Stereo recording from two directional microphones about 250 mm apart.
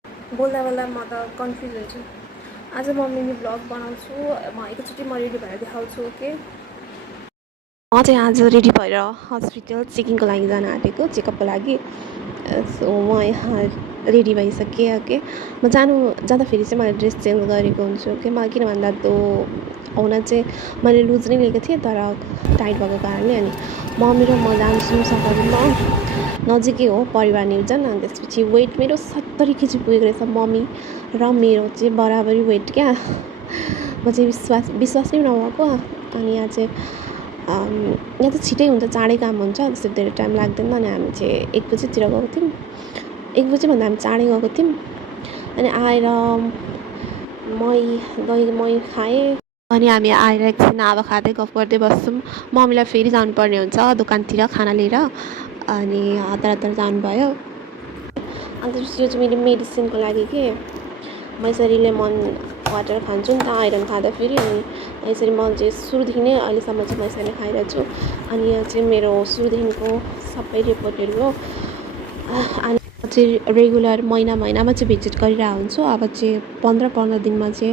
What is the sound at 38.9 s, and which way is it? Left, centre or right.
Speech, right.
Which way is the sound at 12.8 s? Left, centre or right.
Right.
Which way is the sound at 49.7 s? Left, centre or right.
Right.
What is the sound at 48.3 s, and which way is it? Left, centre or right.
Speech, right.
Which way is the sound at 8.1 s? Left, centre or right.
Right.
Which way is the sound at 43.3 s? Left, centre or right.
Right.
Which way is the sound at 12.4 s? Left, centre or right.
Right.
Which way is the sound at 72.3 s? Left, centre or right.
Right.